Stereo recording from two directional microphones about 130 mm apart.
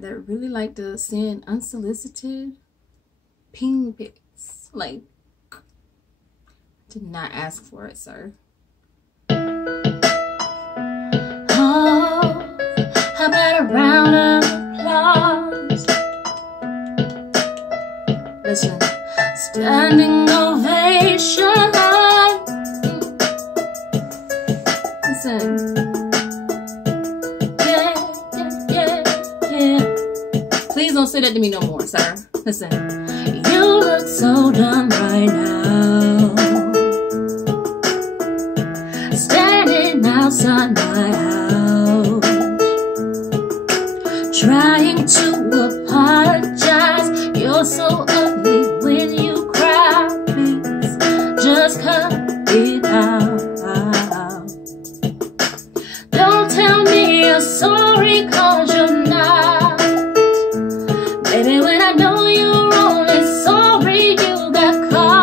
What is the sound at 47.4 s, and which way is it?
Music, 30° left (ahead or behind).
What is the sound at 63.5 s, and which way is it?
Music, 30° left (ahead or behind).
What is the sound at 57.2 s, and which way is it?
Music, 30° left (ahead or behind).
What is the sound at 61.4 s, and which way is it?
Music, 20° left (ahead or behind).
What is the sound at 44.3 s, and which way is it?
Music, 20° left (ahead or behind).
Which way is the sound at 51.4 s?
25° left (ahead or behind).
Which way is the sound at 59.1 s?
25° left (ahead or behind).